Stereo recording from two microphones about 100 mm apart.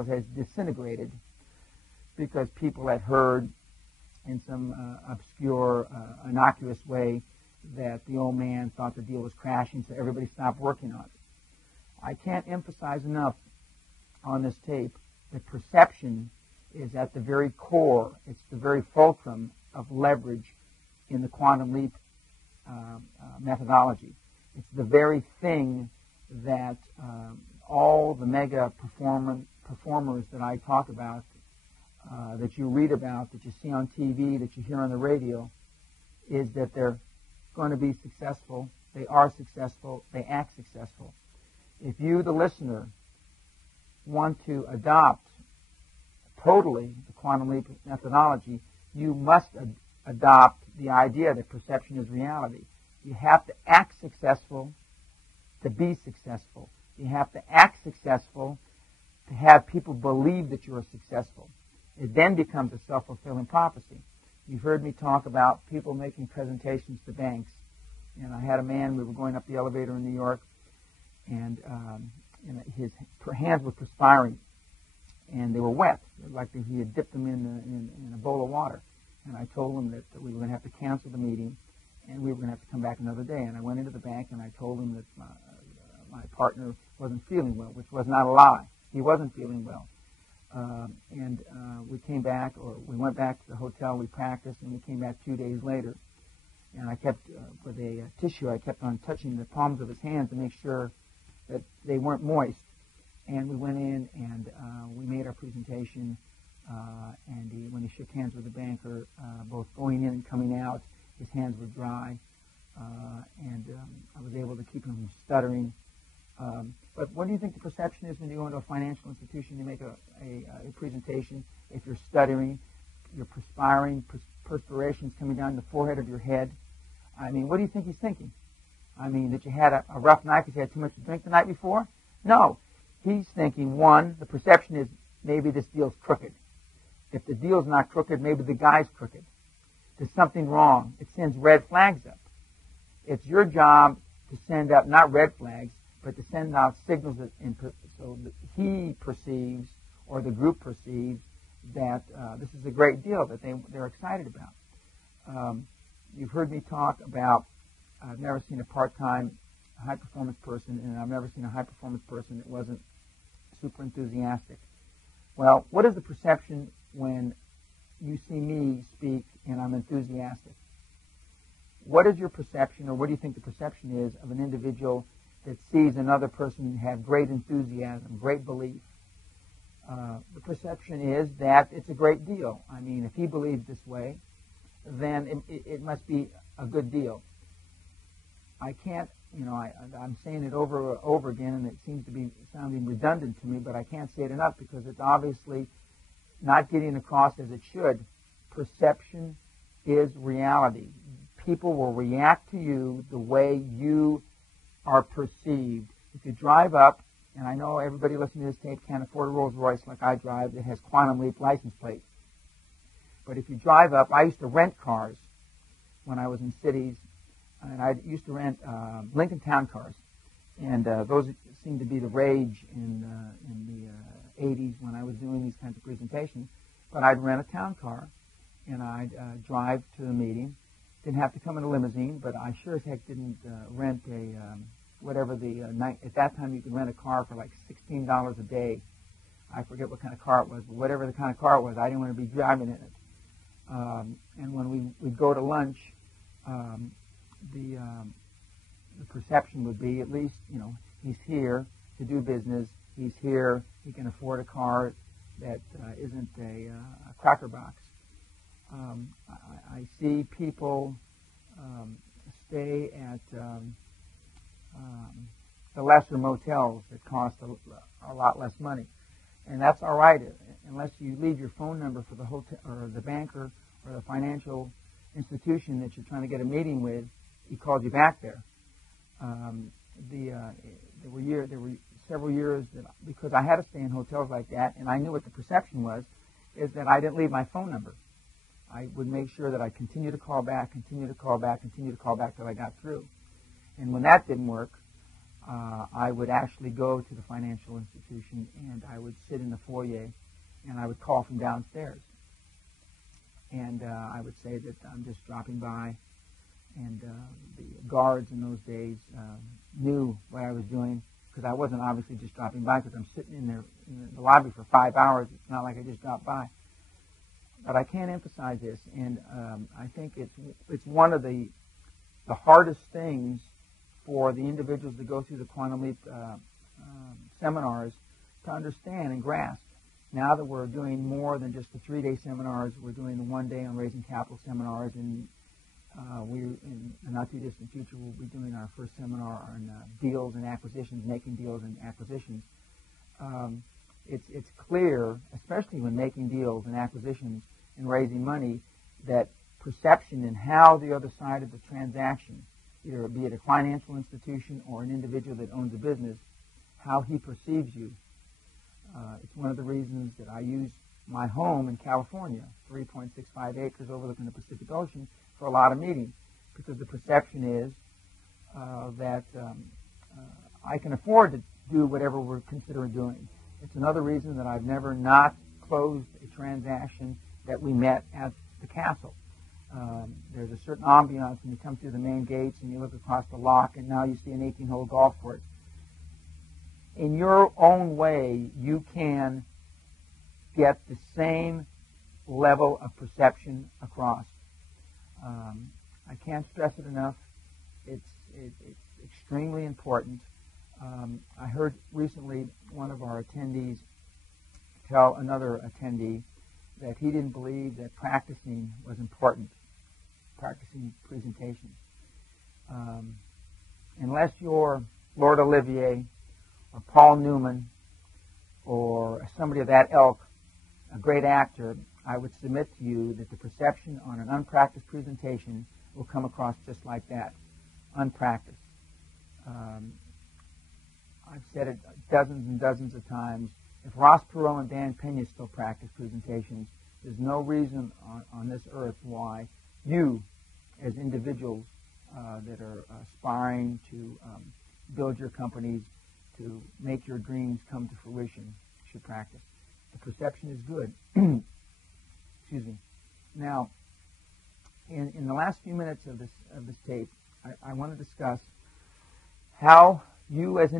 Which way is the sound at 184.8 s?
5° right (ahead or behind).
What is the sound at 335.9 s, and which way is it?
Speech, 5° right (ahead or behind).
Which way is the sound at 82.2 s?
5° right (ahead or behind).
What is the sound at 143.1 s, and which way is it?
Speech, 5° right (ahead or behind).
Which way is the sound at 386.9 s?
10° right (ahead or behind).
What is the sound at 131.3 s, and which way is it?
Speech, 5° right (ahead or behind).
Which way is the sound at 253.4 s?
5° right (ahead or behind).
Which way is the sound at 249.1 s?
5° right (ahead or behind).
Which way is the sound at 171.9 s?
5° right (ahead or behind).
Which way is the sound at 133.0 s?
15° right (ahead or behind).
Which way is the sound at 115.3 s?
5° right (ahead or behind).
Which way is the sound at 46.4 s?
Centre (ahead or behind).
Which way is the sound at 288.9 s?
10° right (ahead or behind).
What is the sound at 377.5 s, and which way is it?
Speech, 5° right (ahead or behind).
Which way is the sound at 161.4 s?
10° right (ahead or behind).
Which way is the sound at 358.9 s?
5° right (ahead or behind).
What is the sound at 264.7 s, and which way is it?
Hum, 5° right (ahead or behind).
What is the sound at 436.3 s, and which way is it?
Speech, 15° right (ahead or behind).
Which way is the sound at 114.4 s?
5° right (ahead or behind).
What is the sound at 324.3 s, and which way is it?
Speech, 10° right (ahead or behind).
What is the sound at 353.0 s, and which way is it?
Speech, 5° right (ahead or behind).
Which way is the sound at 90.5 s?
10° right (ahead or behind).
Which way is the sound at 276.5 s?
5° right (ahead or behind).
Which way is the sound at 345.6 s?
5° right (ahead or behind).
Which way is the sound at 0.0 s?
5° right (ahead or behind).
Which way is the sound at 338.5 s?
5° right (ahead or behind).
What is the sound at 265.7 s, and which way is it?
Speech, 10° right (ahead or behind).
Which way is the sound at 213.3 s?
5° right (ahead or behind).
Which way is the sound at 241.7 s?
10° right (ahead or behind).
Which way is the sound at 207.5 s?
5° right (ahead or behind).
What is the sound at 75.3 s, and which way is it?
Speech, 5° right (ahead or behind).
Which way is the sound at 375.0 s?
Centre (ahead or behind).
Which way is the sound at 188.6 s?
10° right (ahead or behind).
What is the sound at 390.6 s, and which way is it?
Speech, 5° right (ahead or behind).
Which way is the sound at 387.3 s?
Centre (ahead or behind).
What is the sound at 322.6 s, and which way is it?
Speech, 5° right (ahead or behind).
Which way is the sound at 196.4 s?
Centre (ahead or behind).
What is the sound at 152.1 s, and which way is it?
Speech, centre (ahead or behind).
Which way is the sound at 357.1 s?
15° right (ahead or behind).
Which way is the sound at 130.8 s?
20° right (ahead or behind).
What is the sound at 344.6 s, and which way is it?
Speech, 5° right (ahead or behind).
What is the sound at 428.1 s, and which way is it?
A man's voice, centre (ahead or behind).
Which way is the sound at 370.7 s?
5° right (ahead or behind).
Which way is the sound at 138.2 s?
5° right (ahead or behind).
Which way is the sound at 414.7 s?
Centre (ahead or behind).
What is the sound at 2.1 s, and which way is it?
Speech, 10° right (ahead or behind).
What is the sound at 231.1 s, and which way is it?
A man's voice, centre (ahead or behind).